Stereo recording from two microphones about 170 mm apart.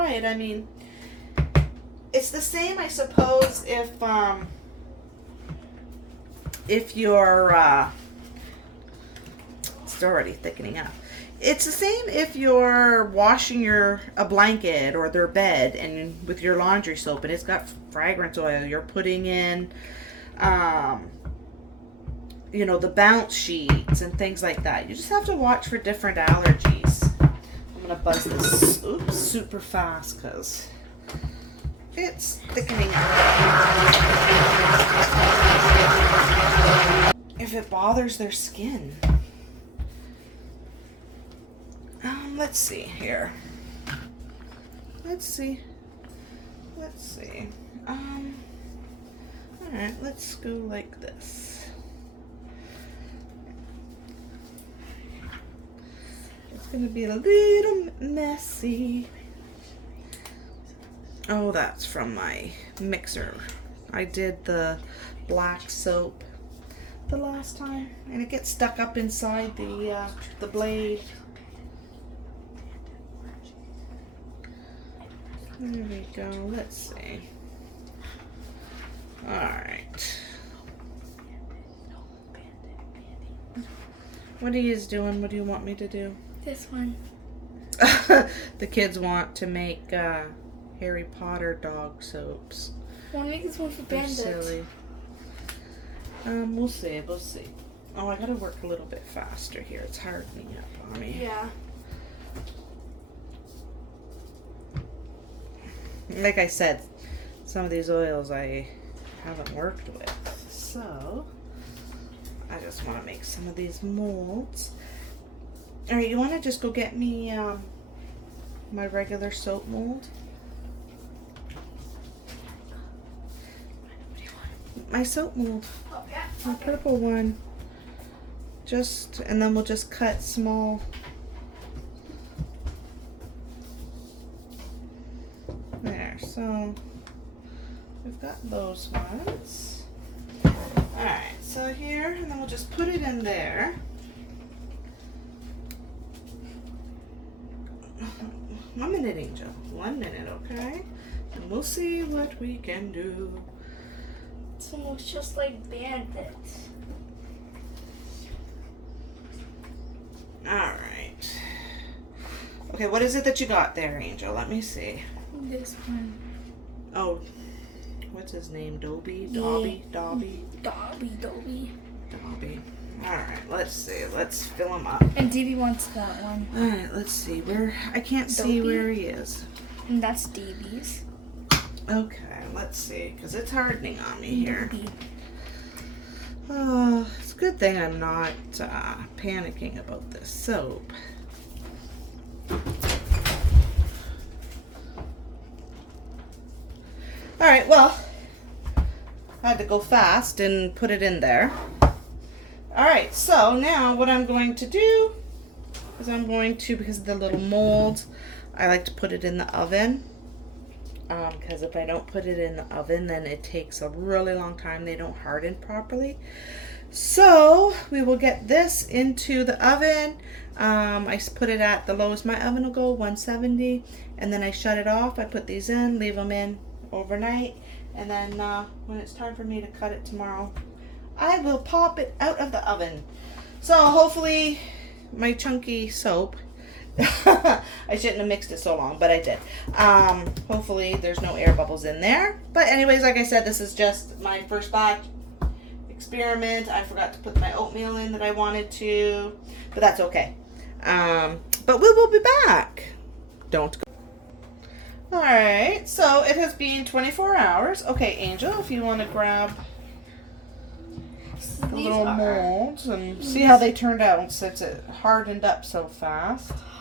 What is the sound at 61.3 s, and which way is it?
Speech, 65° right (ahead or behind).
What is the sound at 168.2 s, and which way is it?
Speech, 45° right (ahead or behind).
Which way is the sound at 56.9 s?
65° right (ahead or behind).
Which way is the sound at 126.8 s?
60° right (ahead or behind).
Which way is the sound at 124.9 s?
65° right (ahead or behind).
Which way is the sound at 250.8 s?
70° right (ahead or behind).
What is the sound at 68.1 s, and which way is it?
A woman's voice, 60° right (ahead or behind).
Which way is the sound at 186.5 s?
70° right (ahead or behind).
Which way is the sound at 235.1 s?
60° right (ahead or behind).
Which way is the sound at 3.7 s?
45° right (ahead or behind).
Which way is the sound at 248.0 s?
45° right (ahead or behind).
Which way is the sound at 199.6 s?
60° right (ahead or behind).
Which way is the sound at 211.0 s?
70° right (ahead or behind).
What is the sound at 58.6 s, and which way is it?
Speech, 70° right (ahead or behind).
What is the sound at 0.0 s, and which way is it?
A woman's voice, 50° right (ahead or behind).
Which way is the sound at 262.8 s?
55° right (ahead or behind).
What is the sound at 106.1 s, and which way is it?
Speech, 65° right (ahead or behind).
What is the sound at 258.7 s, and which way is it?
Speech, 50° right (ahead or behind).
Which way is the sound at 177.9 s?
65° right (ahead or behind).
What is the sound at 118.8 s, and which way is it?
Speech, 60° right (ahead or behind).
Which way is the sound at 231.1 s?
55° right (ahead or behind).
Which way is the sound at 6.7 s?
60° right (ahead or behind).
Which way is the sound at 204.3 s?
55° right (ahead or behind).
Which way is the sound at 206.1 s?
55° right (ahead or behind).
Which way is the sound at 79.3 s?
60° right (ahead or behind).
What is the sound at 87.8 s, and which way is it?
Speech, 70° right (ahead or behind).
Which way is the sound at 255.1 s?
50° right (ahead or behind).